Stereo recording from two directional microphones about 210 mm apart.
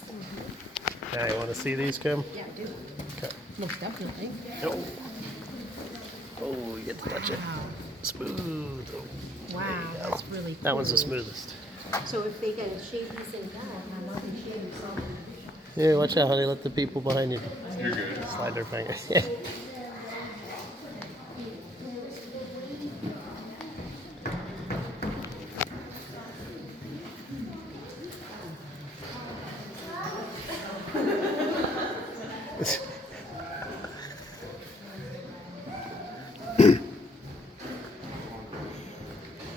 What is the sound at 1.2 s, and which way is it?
Speech, 10° right (ahead or behind).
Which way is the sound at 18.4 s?
15° right (ahead or behind).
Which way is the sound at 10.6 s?
10° right (ahead or behind).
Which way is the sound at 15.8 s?
15° right (ahead or behind).